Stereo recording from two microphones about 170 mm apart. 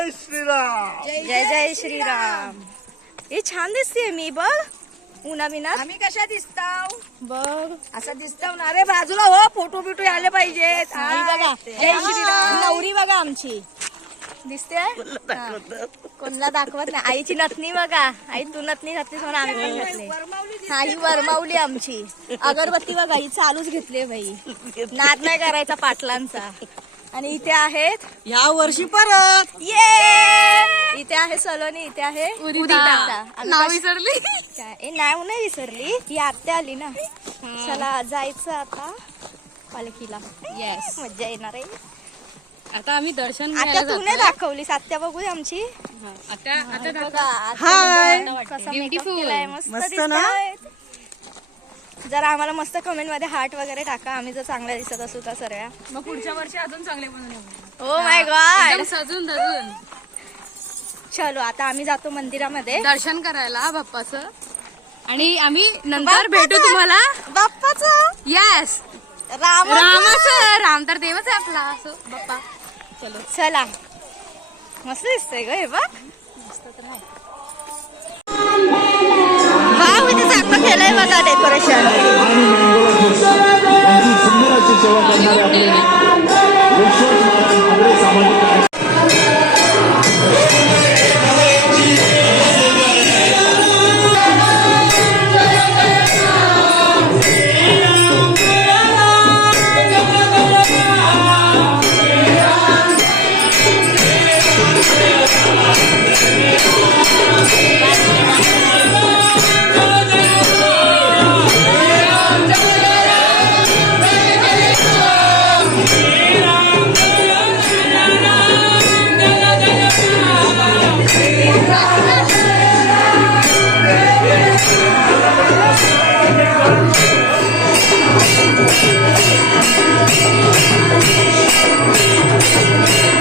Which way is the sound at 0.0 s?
5° left (ahead or behind).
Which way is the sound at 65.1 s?
40° right (ahead or behind).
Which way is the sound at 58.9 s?
30° right (ahead or behind).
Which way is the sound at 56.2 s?
15° left (ahead or behind).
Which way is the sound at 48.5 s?
10° right (ahead or behind).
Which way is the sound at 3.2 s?
Centre (ahead or behind).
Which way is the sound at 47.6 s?
5° left (ahead or behind).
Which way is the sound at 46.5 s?
75° right (ahead or behind).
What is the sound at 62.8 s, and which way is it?
A woman's voice, 15° right (ahead or behind).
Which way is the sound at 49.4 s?
5° right (ahead or behind).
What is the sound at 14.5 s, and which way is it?
Speech, 10° right (ahead or behind).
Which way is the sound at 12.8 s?
35° right (ahead or behind).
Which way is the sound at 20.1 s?
50° left (ahead or behind).